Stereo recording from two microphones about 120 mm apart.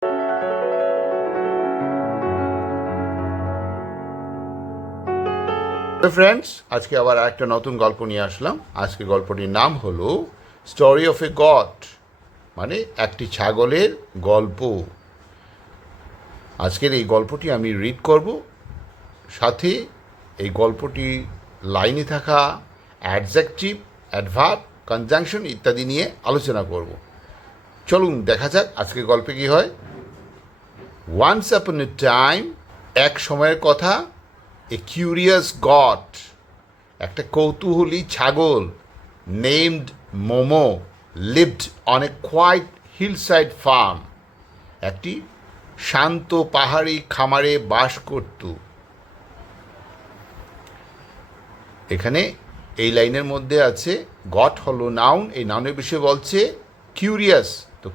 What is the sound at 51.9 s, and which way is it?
A man's voice, 5° right (ahead or behind).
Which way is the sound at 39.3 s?
Centre (ahead or behind).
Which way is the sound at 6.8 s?
30° right (ahead or behind).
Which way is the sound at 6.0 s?
20° right (ahead or behind).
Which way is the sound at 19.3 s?
5° right (ahead or behind).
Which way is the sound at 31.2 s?
5° right (ahead or behind).